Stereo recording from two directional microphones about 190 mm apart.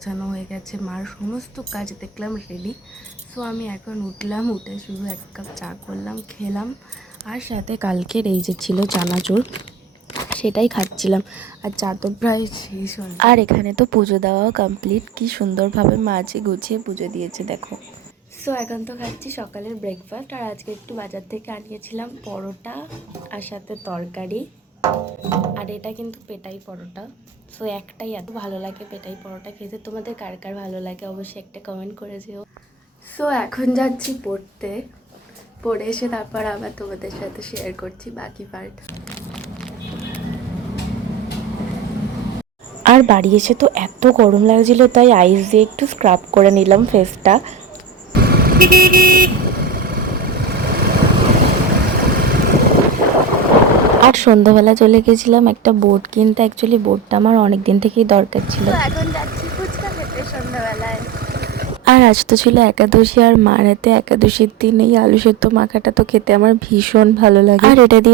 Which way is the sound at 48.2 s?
55° right (ahead or behind).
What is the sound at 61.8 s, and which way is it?
A woman's voice, 60° right (ahead or behind).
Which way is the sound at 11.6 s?
15° right (ahead or behind).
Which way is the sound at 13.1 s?
55° right (ahead or behind).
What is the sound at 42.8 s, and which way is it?
A woman's voice, 40° right (ahead or behind).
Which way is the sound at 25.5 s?
10° left (ahead or behind).